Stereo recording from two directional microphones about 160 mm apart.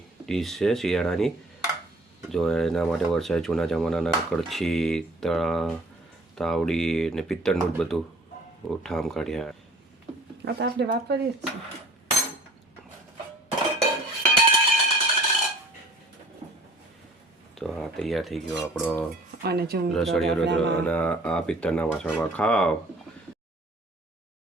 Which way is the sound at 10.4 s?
90° right.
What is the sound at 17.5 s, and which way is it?
Speech, centre (ahead or behind).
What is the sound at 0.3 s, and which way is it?
Speech, centre (ahead or behind).